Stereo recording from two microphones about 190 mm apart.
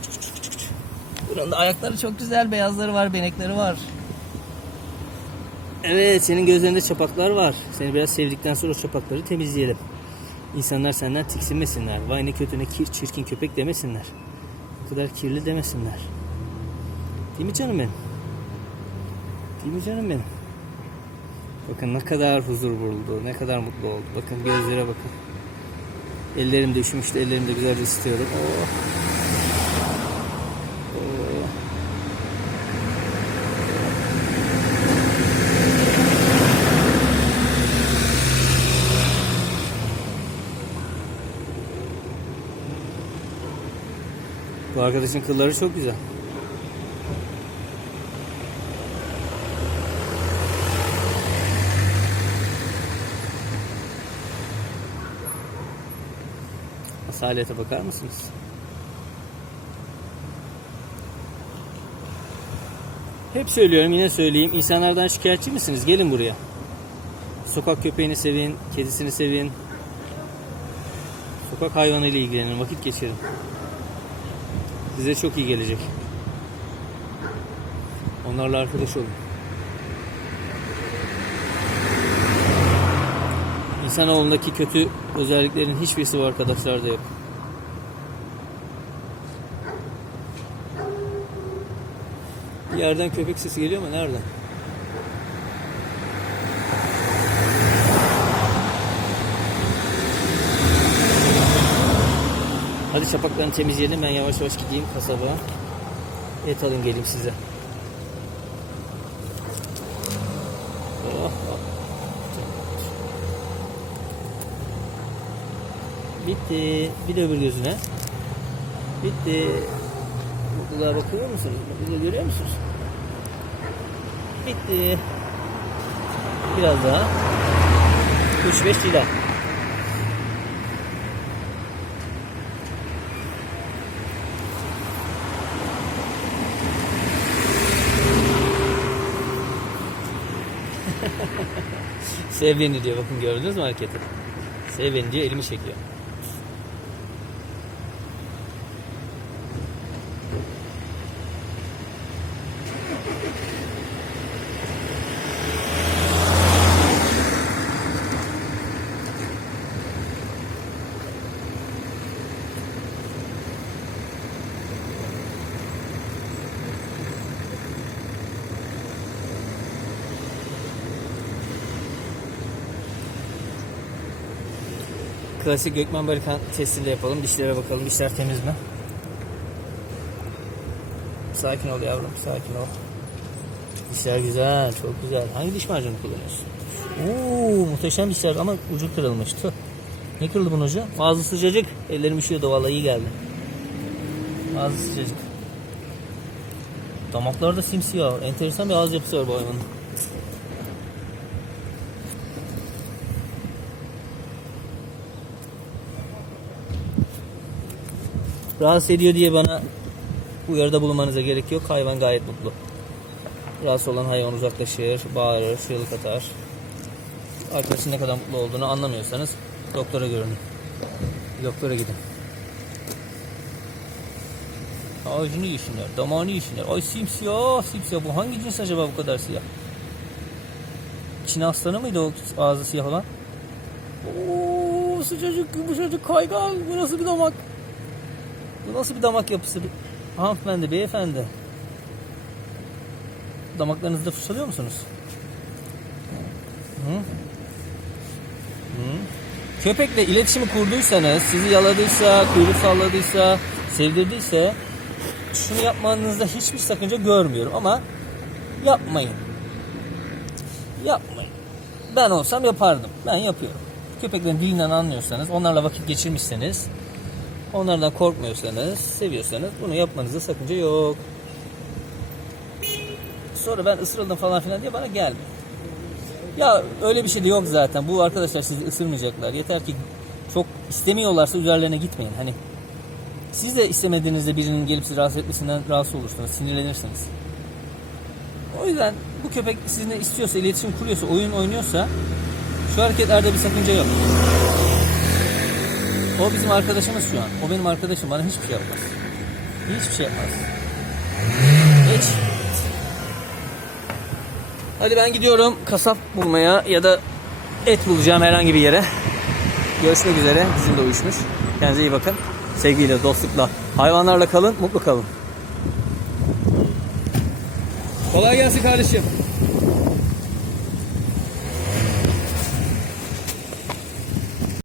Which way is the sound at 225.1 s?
30° right (ahead or behind).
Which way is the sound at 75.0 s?
45° right (ahead or behind).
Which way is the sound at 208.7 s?
40° right (ahead or behind).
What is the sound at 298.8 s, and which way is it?
Vehicle, 60° right (ahead or behind).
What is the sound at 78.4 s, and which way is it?
Speech, 40° right (ahead or behind).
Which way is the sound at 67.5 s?
45° right (ahead or behind).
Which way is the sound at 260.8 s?
25° right (ahead or behind).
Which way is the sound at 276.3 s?
30° right (ahead or behind).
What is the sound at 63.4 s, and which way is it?
Speech, 45° right (ahead or behind).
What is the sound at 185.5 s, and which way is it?
Speech, 40° right (ahead or behind).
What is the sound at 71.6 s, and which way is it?
Speech, 45° right (ahead or behind).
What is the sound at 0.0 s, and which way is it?
Scratch, 30° right (ahead or behind).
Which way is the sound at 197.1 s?
40° right (ahead or behind).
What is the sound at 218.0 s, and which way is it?
Speech, 35° right (ahead or behind).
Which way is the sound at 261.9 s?
25° right (ahead or behind).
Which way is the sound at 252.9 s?
50° right (ahead or behind).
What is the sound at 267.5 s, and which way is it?
Speech, 30° right (ahead or behind).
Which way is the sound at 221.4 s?
25° right (ahead or behind).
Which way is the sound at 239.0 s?
35° right (ahead or behind).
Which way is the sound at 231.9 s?
30° right (ahead or behind).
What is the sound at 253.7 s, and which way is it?
A man's voice, 30° right (ahead or behind).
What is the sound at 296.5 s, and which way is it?
Speech, 30° right (ahead or behind).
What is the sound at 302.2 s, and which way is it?
Vehicle, 35° right (ahead or behind).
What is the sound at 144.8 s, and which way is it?
Speech, 40° right (ahead or behind).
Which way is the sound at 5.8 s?
50° right (ahead or behind).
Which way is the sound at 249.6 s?
30° right (ahead or behind).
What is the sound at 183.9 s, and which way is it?
Speech, 45° right (ahead or behind).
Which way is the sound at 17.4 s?
45° right (ahead or behind).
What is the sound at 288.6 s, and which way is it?
Speech, 30° right (ahead or behind).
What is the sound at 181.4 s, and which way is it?
Speech, 45° right (ahead or behind).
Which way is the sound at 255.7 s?
35° right (ahead or behind).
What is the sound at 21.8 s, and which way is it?
Speech, 45° right (ahead or behind).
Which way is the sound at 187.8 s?
35° right (ahead or behind).